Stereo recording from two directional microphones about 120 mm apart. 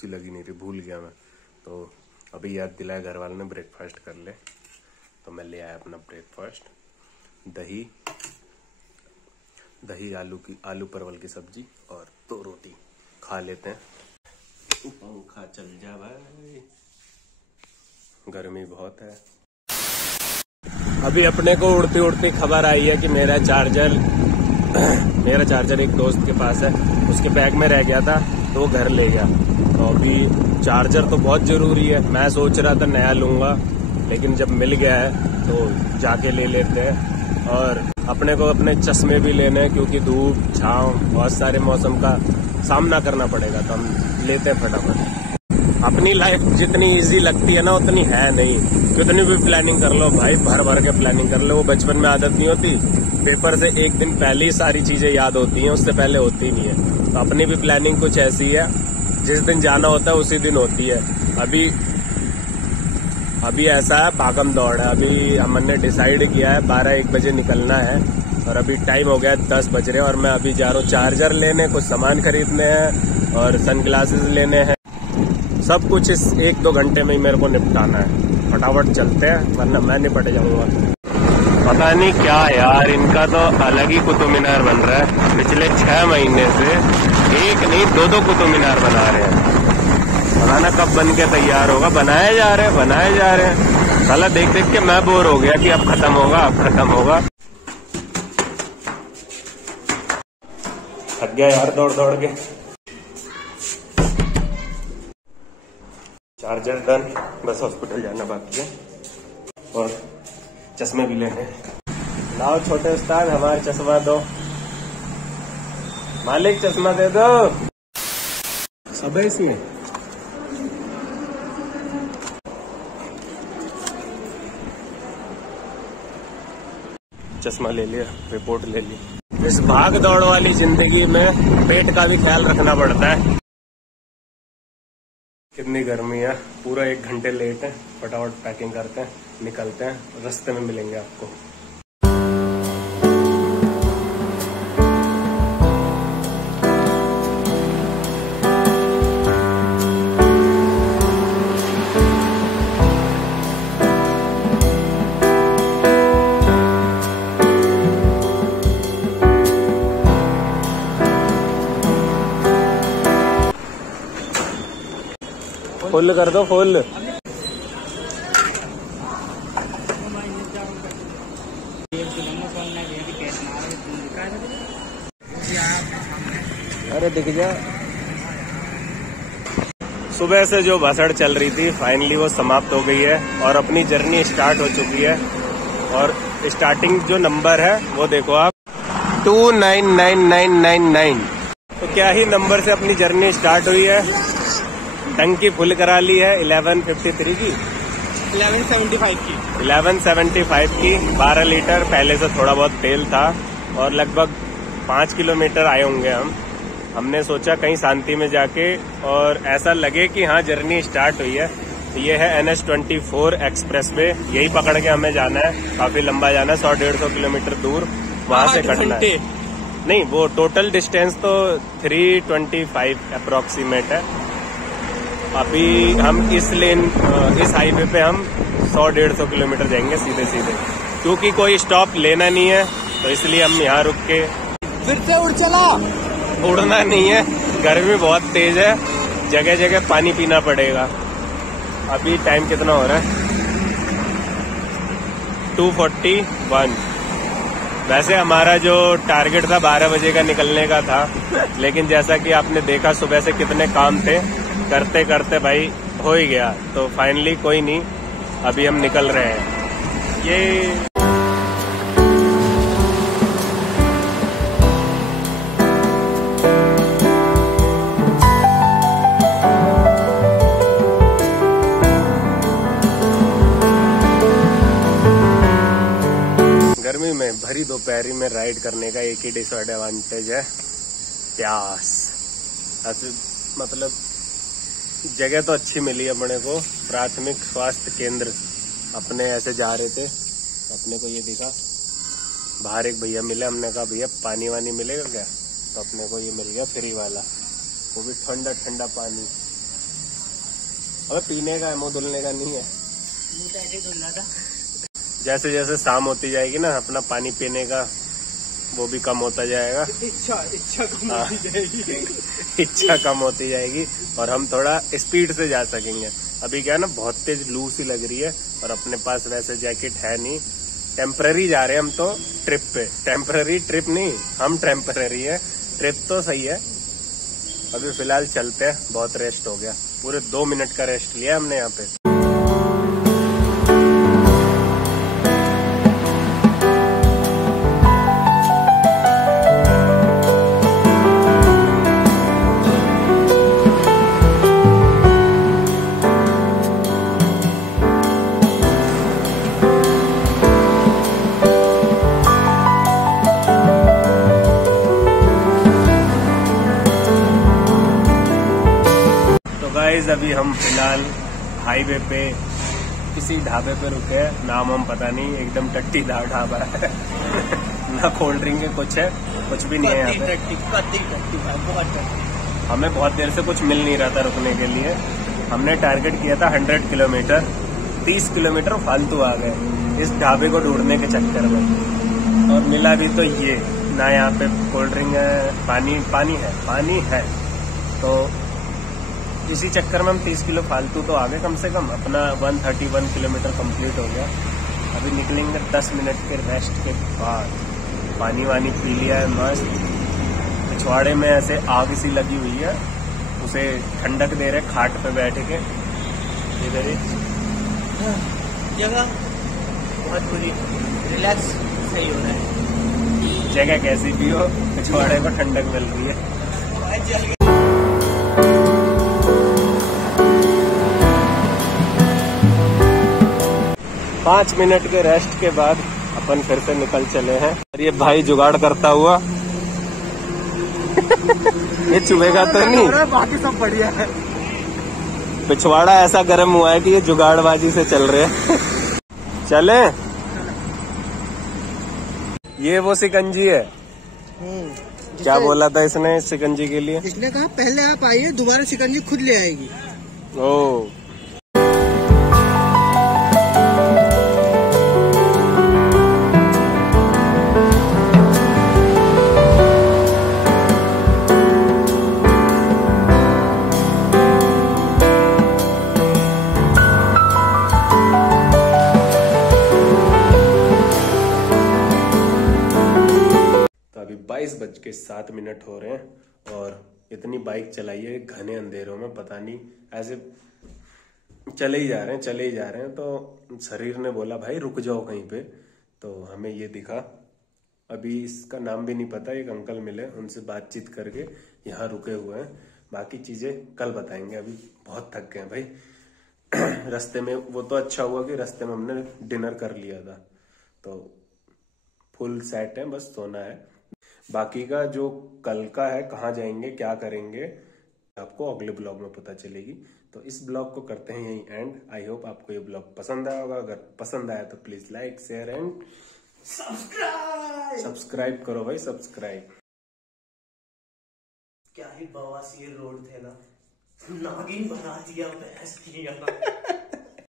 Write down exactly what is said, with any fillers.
लगी नहीं रही, भूल गया मैं। तो अभी याद दिलाया घर वालों ने ब्रेकफास्ट कर ले, तो मैं ले आया अपना ब्रेकफास्ट। दही दही आलू की आलू परवल की सब्जी और दो रोटी खा लेते हैं। पंखा चल जा भाई, गर्मी बहुत है। अभी अपने को उड़ती उड़ती खबर आई है कि मेरा चार्जर मेरा चार्जर एक दोस्त के पास है, उसके बैग में रह गया था तो वो घर ले गया। तो अभी चार्जर तो बहुत जरूरी है, मैं सोच रहा था नया लूंगा, लेकिन जब मिल गया है तो जाके ले लेते हैं। और अपने को अपने चश्मे भी लेने हैं क्योंकि धूप छांव बहुत सारे मौसम का सामना करना पड़ेगा, तो हम लेते हैं फटाफट। अपनी लाइफ जितनी इजी लगती है ना उतनी है नहीं, कितनी भी प्लानिंग कर लो भाई, भर भर के प्लानिंग कर लो। वो बचपन में आदत नहीं होती, पेपर से एक दिन पहले ही सारी चीजें याद होती हैं, उससे पहले होती नहीं है। तो अपनी भी प्लानिंग कुछ ऐसी है, जिस दिन जाना होता है उसी दिन होती है। अभी अभी ऐसा है भागम दौड़ है। अभी हमने डिसाइड किया है बारह एक बजे निकलना है और अभी टाइम हो गया दस बज रहे और मैं अभी जा रहा हूँ चार्जर लेने, कुछ सामान खरीदने हैं और सनग्लासेस लेने हैं। सब कुछ इस एक दो घंटे में ही मेरे को निपटाना है, फटाफट चलते हैं वरना मैं निपट जाऊंगा। पता नहीं क्या यार, इनका तो अलग ही कुतुब मीनार बन रहा है। पिछले छह महीने से एक नहीं दो दो कुतुब मीनार बना रहे हैं, पता ना कब बन के तैयार होगा। बनाए जा रहे हैं बनाए जा रहे हैं, साला देख देख के मैं बोर हो गया कि अब खत्म होगा अब खत्म होगा। थक गया यार दौड़ दौड़ के। चार्जर डन, बस हॉस्पिटल जाना बाकी है और चश्मे भी लेने। लाओ छोटे उस्ताद हमारे चश्मा दो, मालिक चश्मा दे दो। सब है इसमें, चश्मा ले लिया, रिपोर्ट ले ली। इस भाग दौड़ वाली जिंदगी में पेट का भी ख्याल रखना पड़ता है। कितनी गर्मी है, पूरा एक घंटे लेट है। फटाफट पैकिंग करते हैं, निकलते हैं, रास्ते में मिलेंगे आपको। फुल कर दो फुल। अरे दिख जा। सुबह से जो भसड़ चल रही थी फाइनली वो समाप्त हो गई है और अपनी जर्नी स्टार्ट हो चुकी है। और स्टार्टिंग जो नंबर है वो देखो आप, to nine nine nine nine nine. तो क्या ही नंबर से अपनी जर्नी स्टार्ट हुई है। टंकी फुल करा ली है इलेवन फिफ्टी थ्री की, इलेवन सेवेंटी फाइव की इलेवन सेवेंटी फाइव की बारह लीटर। पहले से थोड़ा बहुत तेल था और लगभग पाँच किलोमीटर आए होंगे हम। हमने सोचा कहीं शांति में जाके और ऐसा लगे कि हाँ जर्नी स्टार्ट हुई है। तो ये है N H twenty four express way, यही पकड़ के हमें जाना है। काफी लंबा जाना है, सौ डेढ़ सौ किलोमीटर दूर वहां से कटना है। नहीं, वो टोटल डिस्टेंस तो थ्री ट्वेंटी फाइव अप्रोक्सीमेट है। अभी हम इस लेन इस हाईवे पे हम सौ डेढ़ सौ किलोमीटर जाएंगे सीधे सीधे, क्योंकि कोई स्टॉप लेना नहीं है तो इसलिए हम यहाँ रुक के फिर से उड़ चला। उड़ना नहीं है, गर्मी बहुत तेज है, जगह जगह पानी पीना पड़ेगा। अभी टाइम कितना हो रहा है, टू फोर्टी वन। वैसे हमारा जो टारगेट था बारह बजे का निकलने का था, लेकिन जैसा कि आपने देखा सुबह से कितने काम थे, करते करते भाई हो ही गया। तो फाइनली कोई नहीं, अभी हम निकल रहे हैं। ये गर्मी में भरी दोपहरी में राइड करने का एक ही डिसएडवांटेज है, प्यास। ऐसे मतलब जगह तो अच्छी मिली अपने को, प्राथमिक स्वास्थ्य केंद्र। अपने ऐसे जा रहे थे, अपने को ये दिखा बाहर एक भैया मिले, हमने कहा भैया पानी वानी मिलेगा क्या, तो अपने को ये मिल गया फ्री वाला, वो भी ठंडा ठंडा पानी। अबे पीने का है, मुँह धुलने का नहीं है। मुँह ऐसे धुलना था। जैसे जैसे शाम होती जाएगी ना, अपना पानी पीने का वो भी कम होता जाएगा, इच्छा इच्छा कम होती जाएगी इच्छा कम होती जाएगी और हम थोड़ा स्पीड से जा सकेंगे। अभी क्या है ना, बहुत तेज लू सी लग रही है और अपने पास वैसे जैकेट है नहीं। टेम्पररी जा रहे हैं हम तो ट्रिप पे, टेम्पररी ट्रिप नहीं, हम टेम्पररी है, ट्रिप तो सही है। अभी फिलहाल चलते हैं, बहुत रेस्ट हो गया, पूरे दो मिनट का रेस्ट लिया हमने यहाँ पे। अभी हम फिलहाल हाईवे पे किसी ढाबे पे रुके हैं, नाम हम पता नहीं, एकदम टट्टी ढाबा है ना कोल्ड ड्रिंक है, कुछ है, कुछ भी नहीं है यहाँ पे। टट्टी, टट्टी, बहुत हमें बहुत देर से कुछ मिल नहीं रहा था रुकने के लिए। हमने टारगेट किया था हंड्रेड किलोमीटर, तीस किलोमीटर फालतू आ गए इस ढाबे को ढूंढने के चक्कर में, और मिला भी तो ये ना। यहाँ पे कोल्ड ड्रिंक है, पानी पानी है पानी है तो इसी चक्कर में हम तीस किलो फालतू तो आ गए कम से कम। अपना एक सौ इकतीस किलोमीटर कंप्लीट हो गया। अभी निकलेंगे दस मिनट के रेस्ट के बाद। पानी वानी पी लिया है मस्त। पिछवाड़े में ऐसे आग सी लगी हुई है, उसे ठंडक दे रहे खाट पे बैठ के। इधर ही जगह बहुत बुरी, रिलैक्स सही हो रहा है। जगह कैसी भी हो, पिछवाड़े को ठंडक मिल रही है। पाँच मिनट के रेस्ट के बाद अपन फिर से निकल चले हैं। और ये भाई जुगाड़ करता हुआ ये चुभेगा तो नहीं, बाकी सब बढ़िया है। पिछवाड़ा ऐसा गर्म हुआ है कि ये जुगाड़बाजी से चल रहे हैं। चले, ये वो सिकंजी है। क्या बोला था इसने इस सिकंजी के लिए? इसने कहा पहले आप आइए, दोबारा सिकंजी खुद ले आएगी। ओ बाईस बज के सात मिनट हो रहे हैं और इतनी बाइक चलाई है घने अंधेरों में, पता नहीं ऐसे चले ही जा रहे हैं चले ही जा रहे हैं। तो शरीर ने बोला भाई रुक जाओ कहीं पे, तो हमें ये दिखा। अभी इसका नाम भी नहीं पता, एक अंकल मिले, उनसे बातचीत करके यहाँ रुके हुए हैं। बाकी चीजें कल बताएंगे, अभी बहुत थक गए हैं भाई। रास्ते में वो तो अच्छा हुआ कि रास्ते में हमने डिनर कर लिया था, तो फुल सेट है, बस सोना है। बाकी का जो कल का है, कहाँ जाएंगे क्या करेंगे, आपको अगले ब्लॉग में पता चलेगी। तो इस ब्लॉग को करते हैं यही एंड। आई होप आपको ये ब्लॉग पसंद आया होगा। अगर पसंद आया तो please like share and subscribe subscribe करो भाई, सब्सक्राइब। क्या ही बवासीर रोड थे ना, नागिन बना दिया भैंस की।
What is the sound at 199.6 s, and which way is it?
Speech, 20° right (ahead or behind).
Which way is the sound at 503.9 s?
10° right (ahead or behind).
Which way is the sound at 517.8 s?
25° right (ahead or behind).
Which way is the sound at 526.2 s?
15° right (ahead or behind).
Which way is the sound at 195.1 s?
20° right (ahead or behind).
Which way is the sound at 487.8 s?
15° right (ahead or behind).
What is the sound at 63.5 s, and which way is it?
Speech, 35° right (ahead or behind).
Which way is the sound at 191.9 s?
20° right (ahead or behind).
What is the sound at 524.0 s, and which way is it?
Speech, 25° right (ahead or behind).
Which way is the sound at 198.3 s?
75° right (ahead or behind).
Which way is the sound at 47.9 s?
35° right (ahead or behind).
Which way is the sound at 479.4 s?
15° right (ahead or behind).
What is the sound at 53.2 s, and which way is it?
Speech, 30° right (ahead or behind).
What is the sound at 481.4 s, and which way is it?
A man's voice, 20° right (ahead or behind).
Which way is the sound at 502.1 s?
20° right (ahead or behind).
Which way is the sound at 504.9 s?
20° right (ahead or behind).